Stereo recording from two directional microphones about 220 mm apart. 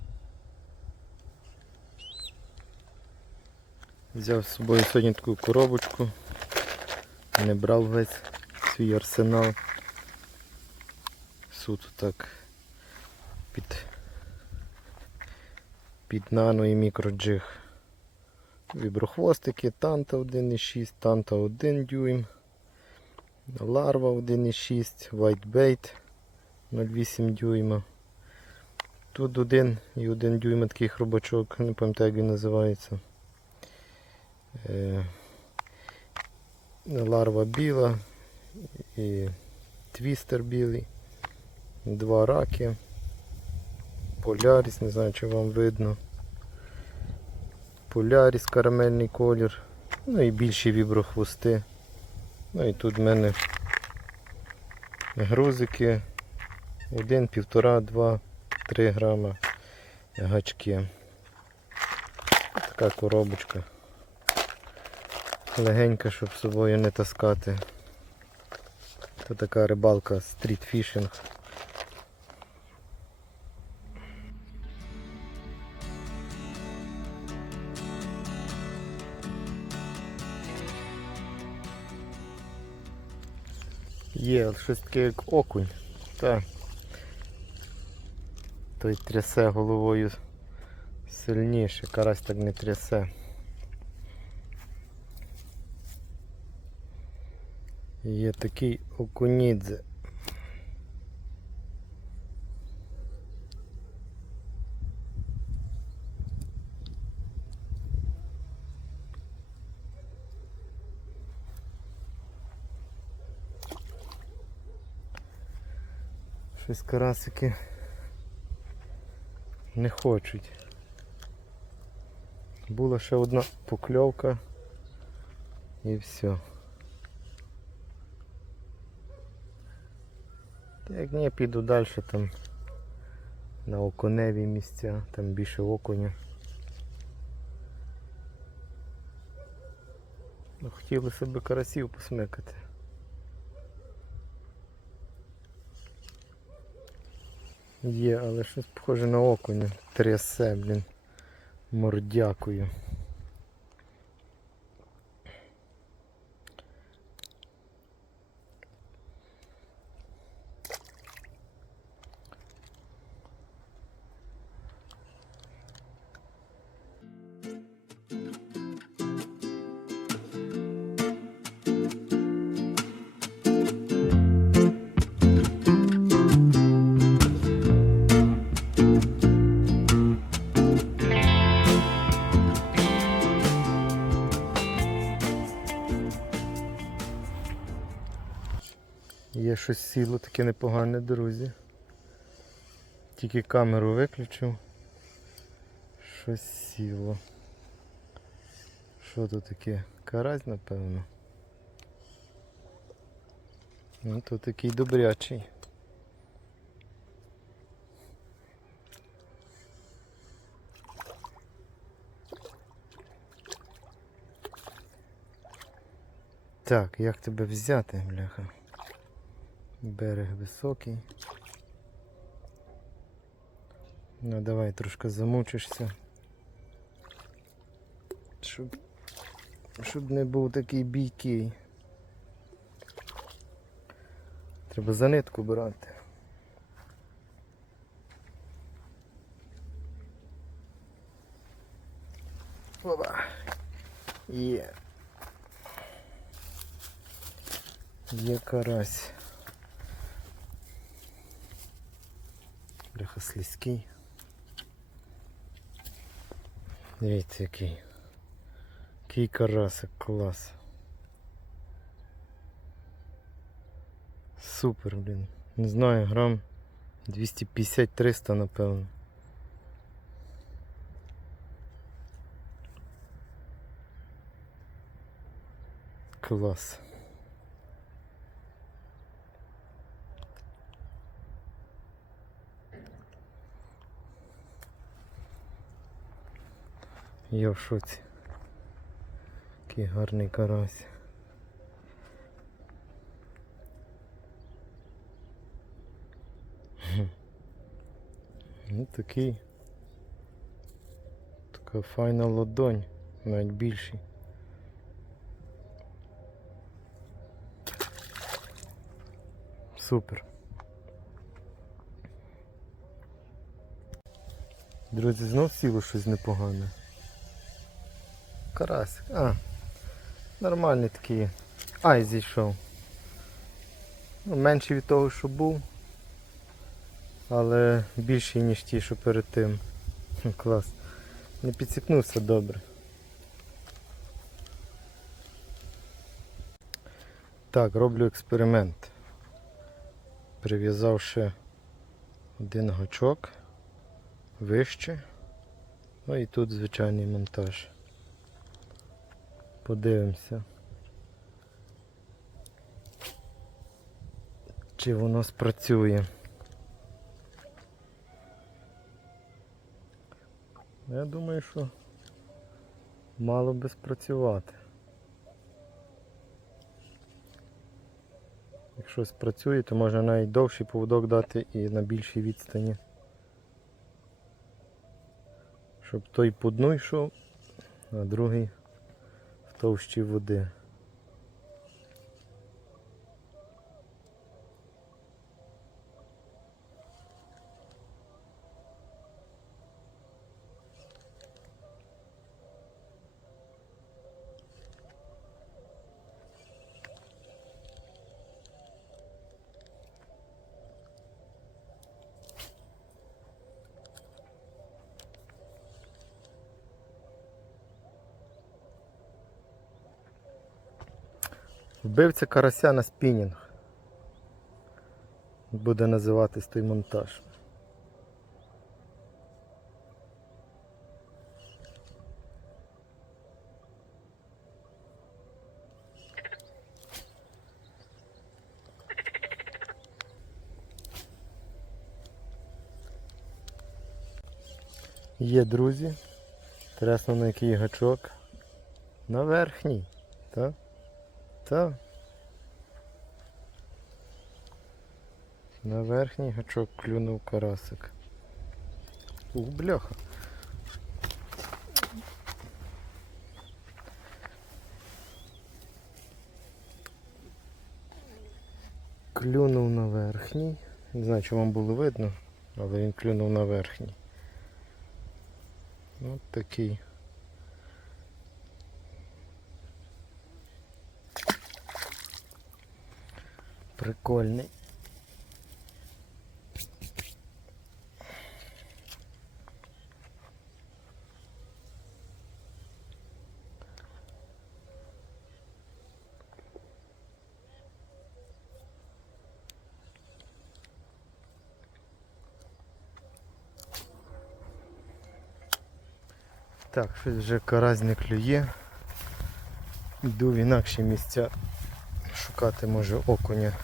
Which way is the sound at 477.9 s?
Centre (ahead or behind).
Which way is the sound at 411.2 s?
5° right (ahead or behind).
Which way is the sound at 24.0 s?
Centre (ahead or behind).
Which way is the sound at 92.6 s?
5° right (ahead or behind).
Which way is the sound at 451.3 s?
15° right (ahead or behind).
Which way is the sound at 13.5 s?
Centre (ahead or behind).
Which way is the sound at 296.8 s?
Centre (ahead or behind).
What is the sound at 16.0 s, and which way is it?
Speech, centre (ahead or behind).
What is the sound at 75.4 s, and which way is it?
Music, centre (ahead or behind).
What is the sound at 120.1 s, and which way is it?
Speech, 5° right (ahead or behind).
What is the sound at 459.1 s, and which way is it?
Speech, 15° left (ahead or behind).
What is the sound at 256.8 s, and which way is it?
Speech, 5° left (ahead or behind).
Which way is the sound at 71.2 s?
5° left (ahead or behind).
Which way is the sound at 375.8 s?
10° right (ahead or behind).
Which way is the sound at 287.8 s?
10° left (ahead or behind).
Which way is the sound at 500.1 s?
Centre (ahead or behind).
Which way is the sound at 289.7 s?
10° left (ahead or behind).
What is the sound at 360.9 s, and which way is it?
Speech, 5° right (ahead or behind).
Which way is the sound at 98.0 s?
Centre (ahead or behind).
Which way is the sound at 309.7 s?
10° left (ahead or behind).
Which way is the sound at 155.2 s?
5° left (ahead or behind).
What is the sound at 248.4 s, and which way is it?
Speech, 10° left (ahead or behind).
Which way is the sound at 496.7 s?
5° left (ahead or behind).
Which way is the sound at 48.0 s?
Centre (ahead or behind).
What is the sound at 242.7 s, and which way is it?
Speech, 15° left (ahead or behind).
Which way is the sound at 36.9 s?
Centre (ahead or behind).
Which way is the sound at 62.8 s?
5° left (ahead or behind).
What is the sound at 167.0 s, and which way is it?
Music, centre (ahead or behind).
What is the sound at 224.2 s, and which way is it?
Speech, centre (ahead or behind).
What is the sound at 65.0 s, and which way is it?
Speech, 10° left (ahead or behind).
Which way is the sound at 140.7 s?
10° right (ahead or behind).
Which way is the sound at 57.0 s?
Centre (ahead or behind).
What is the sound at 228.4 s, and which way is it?
Speech, 5° left (ahead or behind).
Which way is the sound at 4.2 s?
Centre (ahead or behind).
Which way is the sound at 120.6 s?
10° left (ahead or behind).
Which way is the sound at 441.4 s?
Centre (ahead or behind).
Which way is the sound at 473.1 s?
Centre (ahead or behind).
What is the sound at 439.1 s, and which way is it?
Speech, 5° right (ahead or behind).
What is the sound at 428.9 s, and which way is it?
Frog, 35° left (ahead or behind).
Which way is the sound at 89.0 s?
5° right (ahead or behind).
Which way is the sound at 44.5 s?
Centre (ahead or behind).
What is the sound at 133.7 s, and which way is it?
Speech, 5° right (ahead or behind).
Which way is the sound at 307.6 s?
5° left (ahead or behind).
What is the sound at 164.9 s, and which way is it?
Typing, 15° left (ahead or behind).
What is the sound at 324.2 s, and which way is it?
Speech, centre (ahead or behind).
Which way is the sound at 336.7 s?
5° right (ahead or behind).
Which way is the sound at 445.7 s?
5° left (ahead or behind).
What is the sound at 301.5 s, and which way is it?
Speech, 5° left (ahead or behind).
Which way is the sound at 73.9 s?
Centre (ahead or behind).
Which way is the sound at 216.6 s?
Centre (ahead or behind).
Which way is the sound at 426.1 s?
35° left (ahead or behind).